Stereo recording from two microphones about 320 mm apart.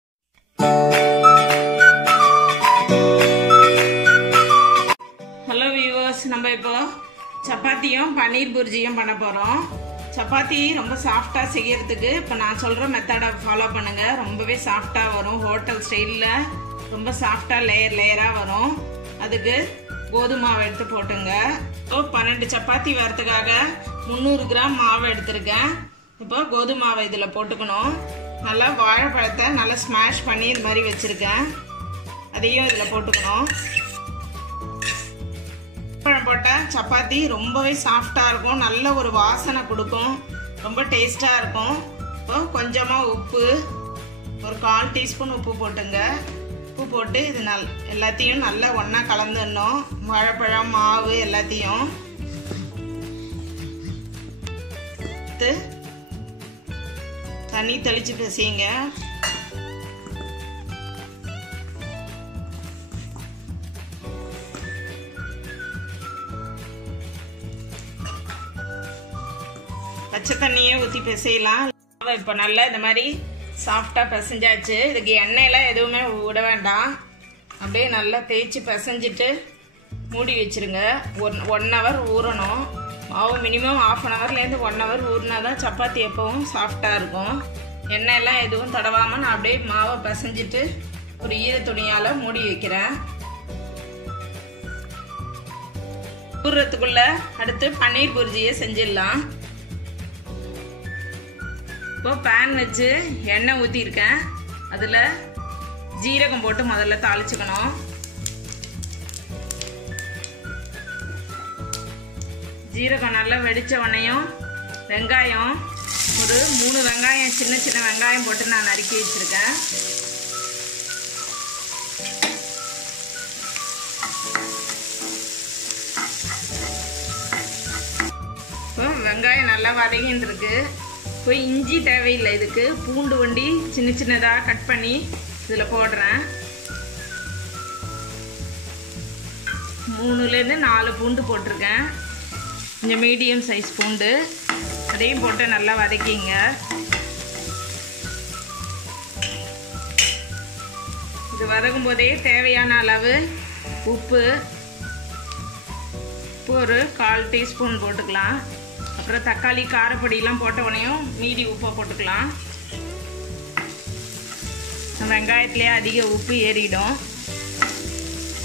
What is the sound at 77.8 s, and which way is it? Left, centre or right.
A woman's voice, right.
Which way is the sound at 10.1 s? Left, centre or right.
Right.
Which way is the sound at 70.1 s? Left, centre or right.
Right.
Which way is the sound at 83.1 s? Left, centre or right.
Right.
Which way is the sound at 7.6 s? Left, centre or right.
Right.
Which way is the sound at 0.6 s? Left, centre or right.
Centre.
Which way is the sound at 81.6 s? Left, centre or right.
Right.